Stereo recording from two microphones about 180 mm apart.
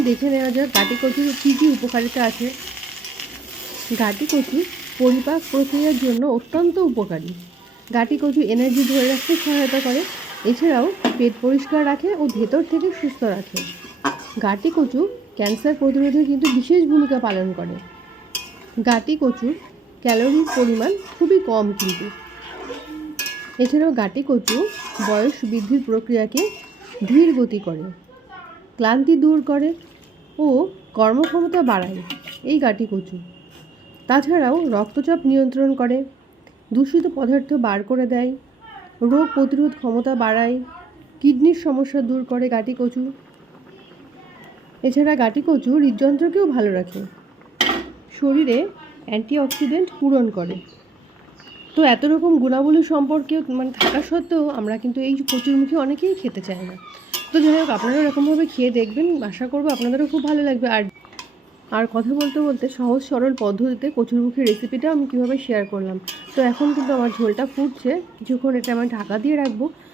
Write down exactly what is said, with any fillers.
দেখে নেওয়া যাক গাঁটি কচুর কী কী উপকারিতা আছে। গাঁটি কচু পরিপাক প্রক্রিয়ার জন্য অত্যন্ত উপকারী। গাঁটি কচু এনার্জি ধরে রাখতে সহায়তা করে, এছাড়াও পেট পরিষ্কার রাখে ও ভেতর থেকে সুস্থ রাখে। গাঁটি কচু ক্যান্সার প্রতিরোধে কিন্তু বিশেষ ভূমিকা পালন করে। গাঁটি কচুর ক্যালোরির পরিমাণ খুবই কম কিন্তু। এছাড়াও গাঁটি কচু বয়স বৃদ্ধির প্রক্রিয়াকে ধীর গতি করে, ক্লান্তি দূর করে ও কর্মক্ষমতা বাড়ায় এই গাঁটি কচু। তাছাড়াও রক্তচাপ নিয়ন্ত্রণ করে, দূষিত পদার্থ বার করে দেয়, রোগ প্রতিরোধ ক্ষমতা বাড়ায়, কিডনির সমস্যা দূর করে গাঁটি কচু। এছাড়া গাঁটি কচু হৃদযন্ত্রকেও ভালো রাখে, শরীরে অ্যান্টিঅক্সিডেন্ট পূরণ করে। তো এত রকম গুণাবলী সম্পর্কে মানে থাকা সত্ত্বেও আমরা কিন্তু এই কচুরমুখী অনেকেই খেতে চায় না। তো যাই হোক, আপনারা এরকমভাবে খেয়ে দেখবেন, আশা করবো আপনাদেরও খুব ভালো লাগবে। আর আর কথা বলতে বলতে সহজ সরল পদ্ধতিতে কচুরমুখী রেসিপিটা আমি কীভাবে শেয়ার করলাম। তো এখন কিন্তু আমার ঝোলটা ফুটছে, কিছুক্ষণ এটা আমি ঢাকা দিয়ে রাখবো।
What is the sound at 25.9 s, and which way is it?
A woman's voice, 25° right (ahead or behind).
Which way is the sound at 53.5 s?
10° right (ahead or behind).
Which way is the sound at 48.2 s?
30° right (ahead or behind).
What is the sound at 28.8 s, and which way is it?
A woman's voice, 30° right (ahead or behind).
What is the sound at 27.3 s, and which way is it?
A woman's voice, 25° right (ahead or behind).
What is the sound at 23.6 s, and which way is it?
A woman's voice, 25° right (ahead or behind).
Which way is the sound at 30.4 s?
25° right (ahead or behind).